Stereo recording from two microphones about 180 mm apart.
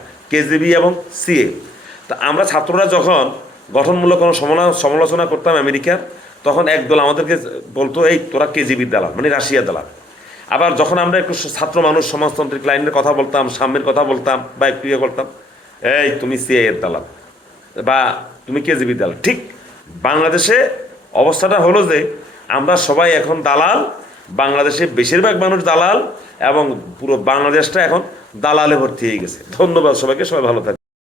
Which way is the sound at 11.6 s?
25° left (ahead or behind).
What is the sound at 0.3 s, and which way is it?
A man's voice, 5° left (ahead or behind).